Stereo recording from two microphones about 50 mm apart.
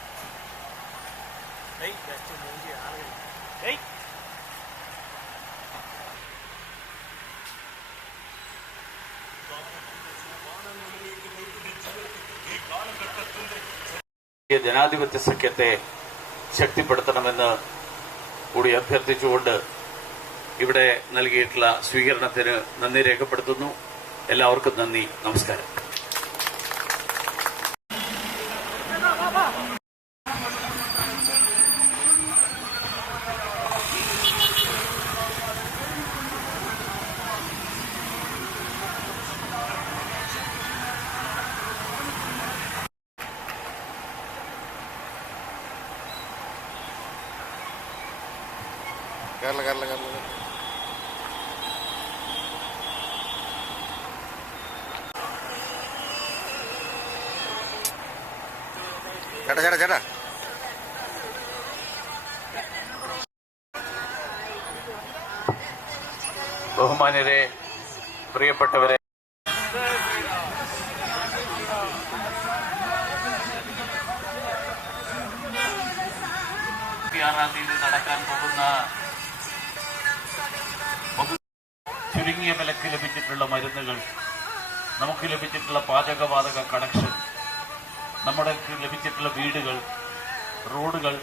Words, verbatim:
Đấy, jatuh mungkin ada. Đấy. ജനാധിപത്യ സഖ്യത്തെ ശക്തിപ്പെടുത്തണമെന്ന് കൂടി അഭ്യർത്ഥിച്ചുകൊണ്ട് ഇവിടെ നൽകിയിട്ടുള്ള സ്വീകരണത്തിന് നന്ദി രേഖപ്പെടുത്തുന്നു. എല്ലാവർക്കും നന്ദി, നമസ്കാരം. कर लो कर लो कर लो चढ़ा चढ़ा चढ़ा ബഹുമാന്യരെ, പ്രിയപ്പെട്ടവരെ, ആറാം തീയതി നടക്കാൻ പോകുന്ന ചുരുങ്ങിയ വിലക്ക് ലഭിച്ചിട്ടുള്ള മരുന്നുകൾ, നമുക്ക് ലഭിച്ചിട്ടുള്ള പാചകവാതക കണക്ഷൻ, നമ്മുടെ ലഭിച്ചിട്ടുള്ള വീടുകൾ, റോഡുകൾ,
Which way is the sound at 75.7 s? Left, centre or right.
Left.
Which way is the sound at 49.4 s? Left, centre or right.
Centre.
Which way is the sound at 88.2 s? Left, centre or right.
Left.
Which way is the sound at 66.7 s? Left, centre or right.
Left.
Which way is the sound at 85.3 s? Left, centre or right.
Left.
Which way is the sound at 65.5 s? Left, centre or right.
Left.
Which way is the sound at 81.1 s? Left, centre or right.
Left.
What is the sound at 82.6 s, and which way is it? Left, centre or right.
Speech, left.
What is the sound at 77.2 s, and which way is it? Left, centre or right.
Music, left.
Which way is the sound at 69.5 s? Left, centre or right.
Left.